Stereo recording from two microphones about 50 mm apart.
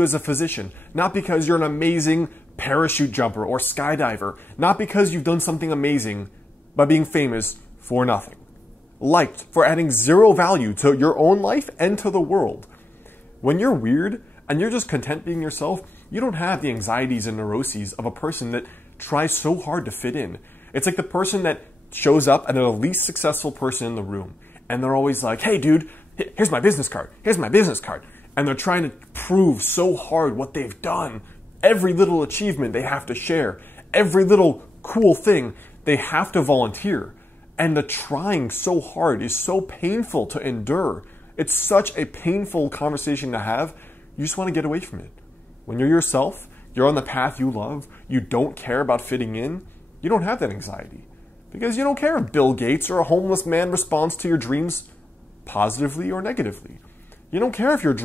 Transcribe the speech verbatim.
as a physician, not because you're an amazing parachute jumper or skydiver, not because you've done something amazing by being famous for nothing. Liked for adding zero value to your own life and to the world. When you're weird and you're just content being yourself, you don't have the anxieties and neuroses of a person that tries so hard to fit in. It's like the person that shows up and they're the least successful person in the room. And they're always like, hey dude, here's my business card, here's my business card. And they're trying to prove so hard what they've done. Every little achievement they have to share. Every little cool thing they have to volunteer. And the trying so hard is so painful to endure. It's such a painful conversation to have. You just want to get away from it. When you're yourself, you're on the path you love, you don't care about fitting in, you don't have that anxiety. Because you don't care if Bill Gates or a homeless man responds to your dreams positively or negatively. You don't care if your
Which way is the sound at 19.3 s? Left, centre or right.
Left.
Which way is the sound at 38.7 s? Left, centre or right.
Left.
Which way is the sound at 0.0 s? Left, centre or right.
Left.